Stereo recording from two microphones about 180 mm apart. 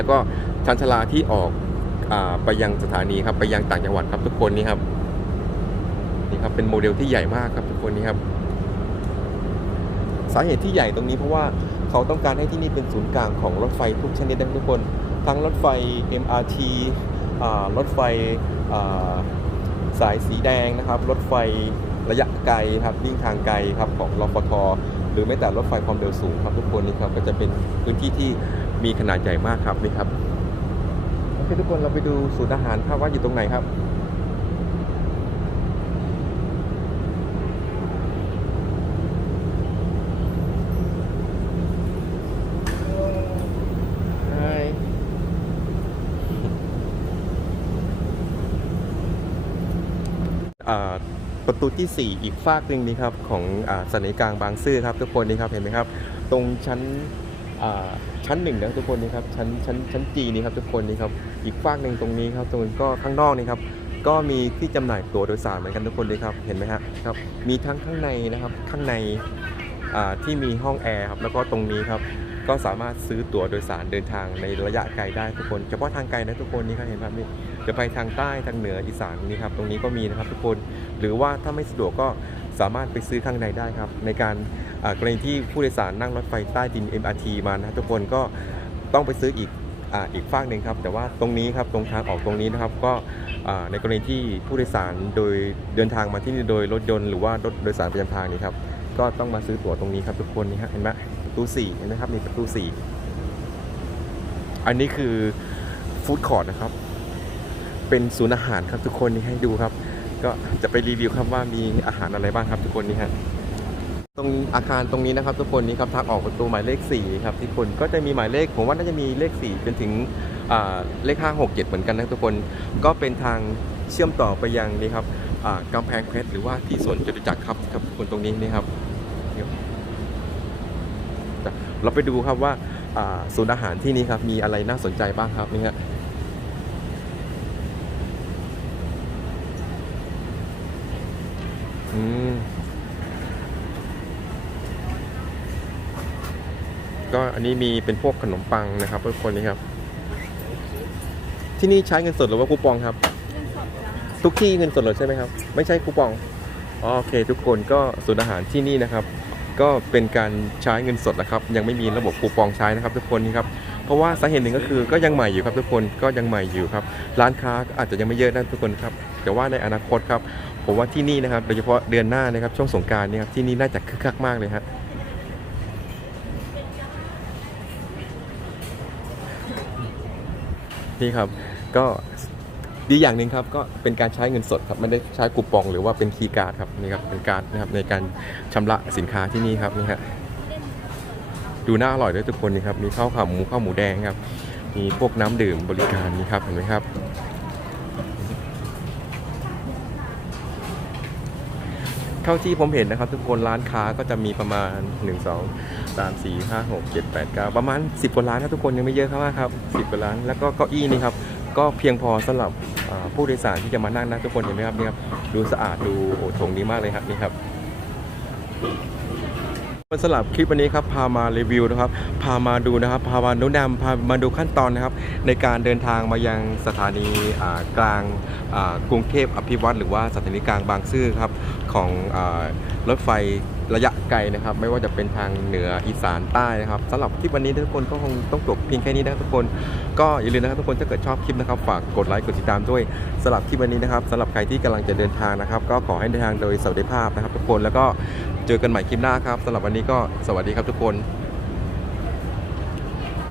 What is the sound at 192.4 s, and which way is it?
Speech, 15° right (ahead or behind).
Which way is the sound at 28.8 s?
5° left (ahead or behind).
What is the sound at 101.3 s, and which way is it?
Speech, 20° left (ahead or behind).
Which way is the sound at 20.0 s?
20° left (ahead or behind).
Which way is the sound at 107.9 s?
20° left (ahead or behind).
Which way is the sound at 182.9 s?
25° left (ahead or behind).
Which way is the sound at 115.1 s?
25° left (ahead or behind).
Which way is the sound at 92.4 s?
10° left (ahead or behind).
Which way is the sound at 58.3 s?
25° left (ahead or behind).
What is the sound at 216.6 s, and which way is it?
Speech, 5° left (ahead or behind).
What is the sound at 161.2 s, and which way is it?
Speech, centre (ahead or behind).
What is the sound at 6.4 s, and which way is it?
Speech, centre (ahead or behind).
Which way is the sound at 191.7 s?
Centre (ahead or behind).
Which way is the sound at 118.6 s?
15° left (ahead or behind).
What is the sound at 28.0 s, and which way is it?
Speech, 20° left (ahead or behind).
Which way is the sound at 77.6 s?
5° left (ahead or behind).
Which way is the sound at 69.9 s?
10° left (ahead or behind).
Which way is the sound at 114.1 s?
20° left (ahead or behind).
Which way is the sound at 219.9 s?
5° left (ahead or behind).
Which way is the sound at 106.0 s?
15° left (ahead or behind).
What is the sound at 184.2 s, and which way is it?
Speech, 25° left (ahead or behind).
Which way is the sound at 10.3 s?
20° left (ahead or behind).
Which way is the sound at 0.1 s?
5° left (ahead or behind).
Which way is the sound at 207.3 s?
5° left (ahead or behind).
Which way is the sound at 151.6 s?
20° left (ahead or behind).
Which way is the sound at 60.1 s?
20° left (ahead or behind).